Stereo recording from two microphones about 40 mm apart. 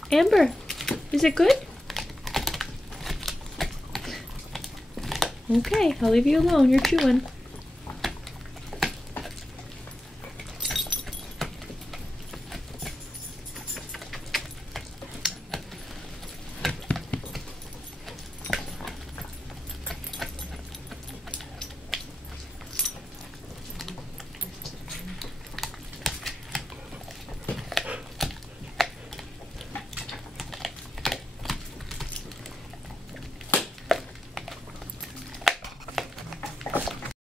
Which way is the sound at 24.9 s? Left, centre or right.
Centre.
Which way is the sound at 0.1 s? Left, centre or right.
Centre.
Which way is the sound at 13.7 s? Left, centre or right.
Centre.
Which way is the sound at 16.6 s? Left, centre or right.
Centre.